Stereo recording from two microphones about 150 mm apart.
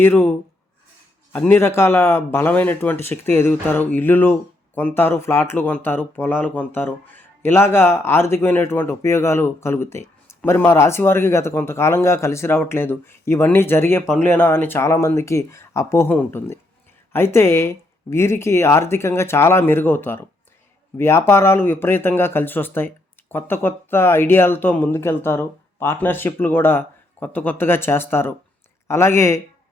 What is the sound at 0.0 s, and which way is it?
Speech, 15° left (ahead or behind).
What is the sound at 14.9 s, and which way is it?
Speech, 20° left (ahead or behind).